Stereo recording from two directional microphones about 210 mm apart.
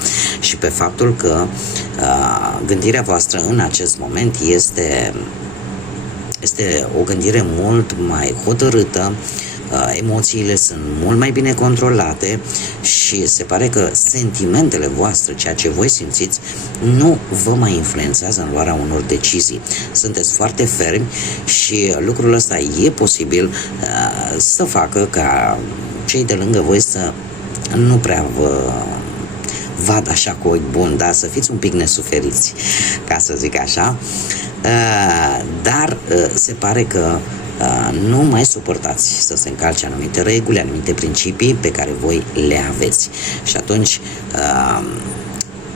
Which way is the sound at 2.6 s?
45° left (ahead or behind).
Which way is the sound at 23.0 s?
50° left (ahead or behind).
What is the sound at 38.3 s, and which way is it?
Speech, 40° left (ahead or behind).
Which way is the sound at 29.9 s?
40° left (ahead or behind).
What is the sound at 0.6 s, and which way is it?
Speech, 55° left (ahead or behind).